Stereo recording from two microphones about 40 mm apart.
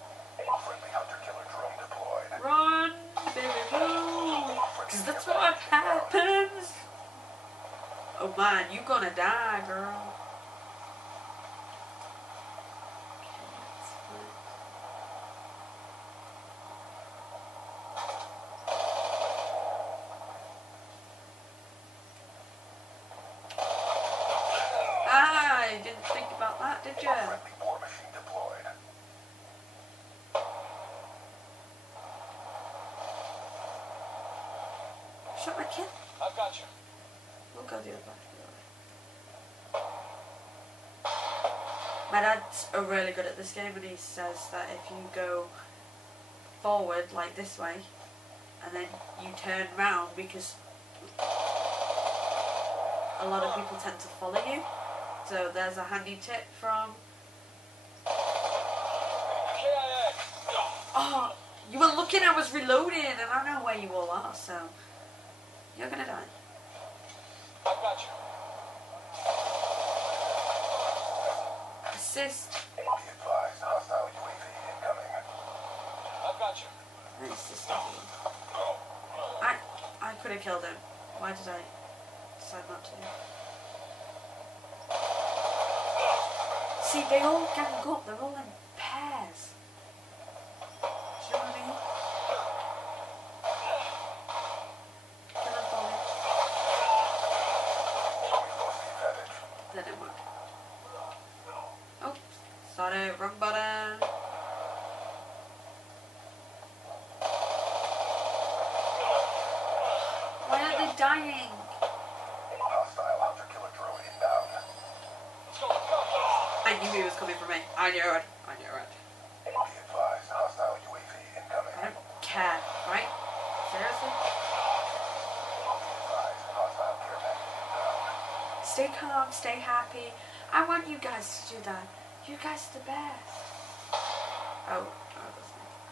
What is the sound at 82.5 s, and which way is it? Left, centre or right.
Speech, centre.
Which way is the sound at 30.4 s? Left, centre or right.
Right.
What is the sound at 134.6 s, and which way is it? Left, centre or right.
Speech, centre.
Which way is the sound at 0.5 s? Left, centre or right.
Right.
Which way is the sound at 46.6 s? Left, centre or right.
Centre.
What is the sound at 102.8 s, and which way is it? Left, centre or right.
Music, centre.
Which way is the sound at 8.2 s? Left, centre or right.
Centre.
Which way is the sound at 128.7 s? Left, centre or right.
Centre.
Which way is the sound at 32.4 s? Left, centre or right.
Right.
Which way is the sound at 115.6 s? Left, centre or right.
Right.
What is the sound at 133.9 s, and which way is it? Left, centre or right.
Music, right.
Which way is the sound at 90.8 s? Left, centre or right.
Centre.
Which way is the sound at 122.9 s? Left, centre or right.
Right.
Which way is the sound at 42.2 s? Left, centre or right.
Centre.